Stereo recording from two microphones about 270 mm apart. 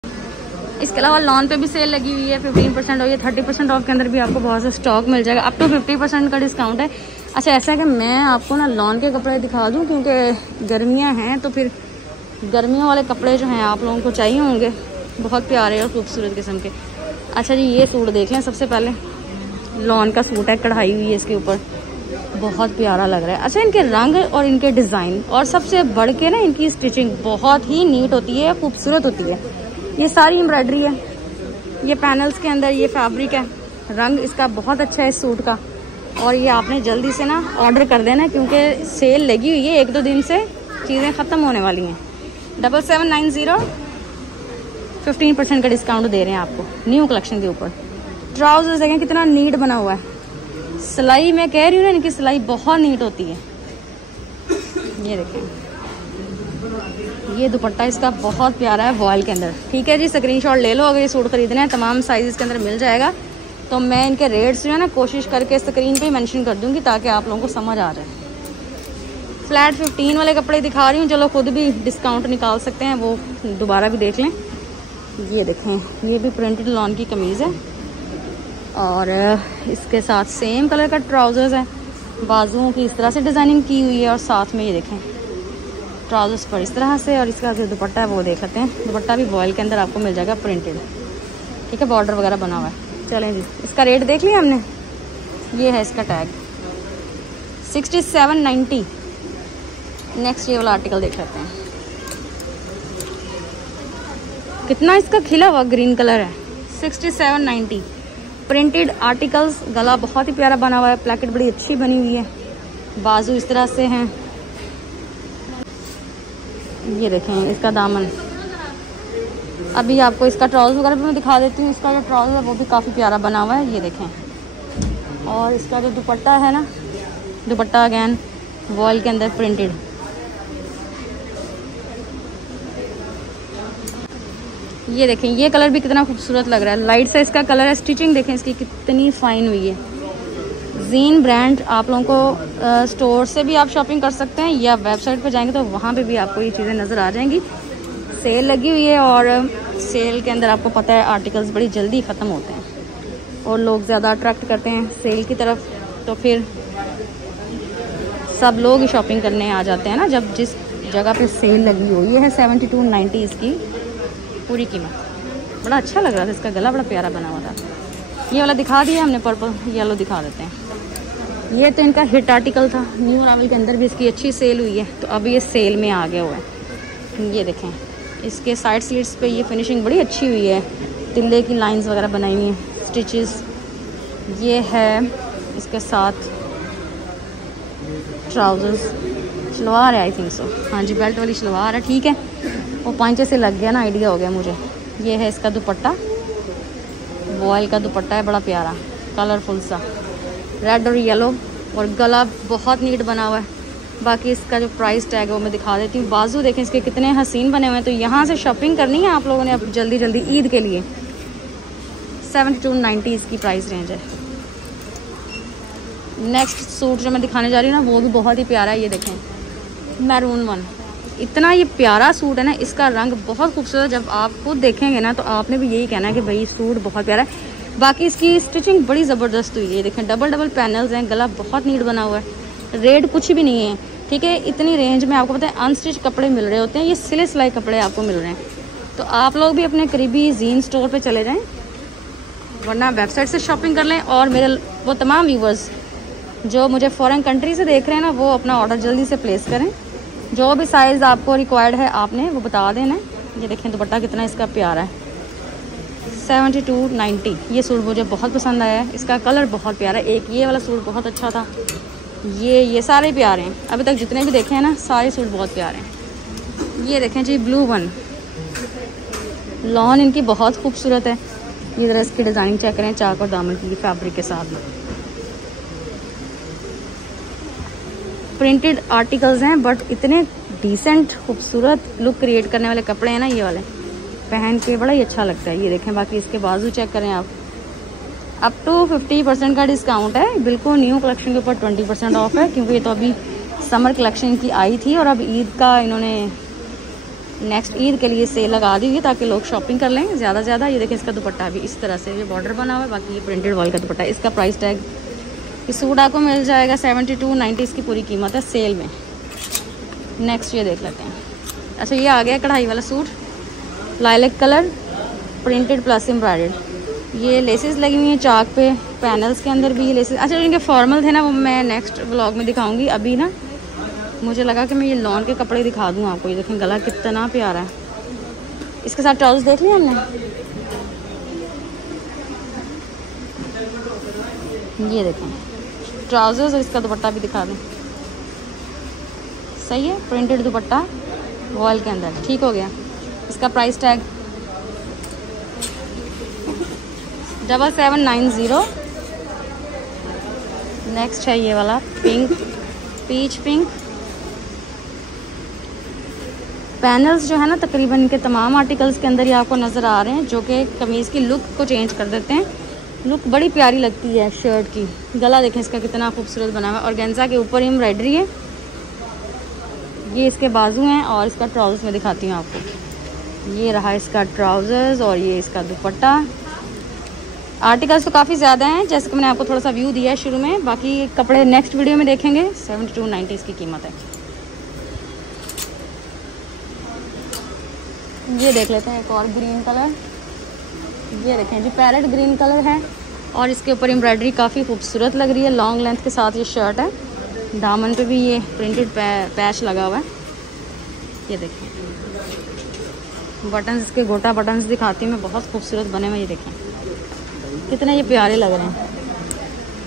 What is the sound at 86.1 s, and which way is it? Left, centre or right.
A woman's voice, centre.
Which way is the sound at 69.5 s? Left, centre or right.
Centre.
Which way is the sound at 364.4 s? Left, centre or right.
Centre.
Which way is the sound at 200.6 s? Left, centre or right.
Centre.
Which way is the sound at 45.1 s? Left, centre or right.
Centre.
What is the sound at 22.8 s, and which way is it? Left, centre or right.
A woman's voice, centre.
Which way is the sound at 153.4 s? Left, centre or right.
Centre.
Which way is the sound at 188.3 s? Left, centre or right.
Centre.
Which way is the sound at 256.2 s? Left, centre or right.
Centre.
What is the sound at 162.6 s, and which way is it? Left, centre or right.
A woman's voice, centre.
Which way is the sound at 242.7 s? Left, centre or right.
Centre.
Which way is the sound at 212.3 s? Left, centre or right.
Centre.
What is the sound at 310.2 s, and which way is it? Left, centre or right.
A woman's voice, centre.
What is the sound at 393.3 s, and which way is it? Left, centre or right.
Speech, centre.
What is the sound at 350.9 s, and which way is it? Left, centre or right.
A woman's voice, centre.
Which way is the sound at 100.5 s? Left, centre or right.
Centre.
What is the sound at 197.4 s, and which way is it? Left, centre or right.
A woman's voice, centre.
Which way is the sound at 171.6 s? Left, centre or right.
Centre.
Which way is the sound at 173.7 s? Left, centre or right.
Centre.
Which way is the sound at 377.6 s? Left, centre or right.
Centre.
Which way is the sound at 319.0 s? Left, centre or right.
Centre.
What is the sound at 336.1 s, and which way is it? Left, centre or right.
A woman's voice, centre.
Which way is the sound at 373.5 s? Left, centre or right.
Centre.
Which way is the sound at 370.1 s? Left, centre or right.
Centre.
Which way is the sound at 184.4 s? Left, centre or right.
Centre.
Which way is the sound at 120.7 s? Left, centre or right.
Right.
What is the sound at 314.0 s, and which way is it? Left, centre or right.
A woman's voice, centre.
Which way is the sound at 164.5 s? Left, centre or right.
Centre.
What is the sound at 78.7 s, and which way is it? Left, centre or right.
A woman's voice, centre.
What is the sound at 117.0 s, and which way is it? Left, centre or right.
A woman's voice, centre.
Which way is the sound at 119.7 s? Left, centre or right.
Centre.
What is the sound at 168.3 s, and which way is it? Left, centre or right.
A woman's voice, centre.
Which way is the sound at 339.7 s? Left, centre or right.
Centre.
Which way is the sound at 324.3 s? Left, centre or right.
Centre.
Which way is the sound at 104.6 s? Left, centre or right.
Centre.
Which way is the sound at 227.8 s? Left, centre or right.
Centre.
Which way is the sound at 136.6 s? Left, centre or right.
Centre.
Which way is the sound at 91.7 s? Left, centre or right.
Centre.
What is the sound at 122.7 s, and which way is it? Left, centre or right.
Speech, centre.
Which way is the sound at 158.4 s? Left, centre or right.
Centre.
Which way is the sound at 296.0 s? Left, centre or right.
Centre.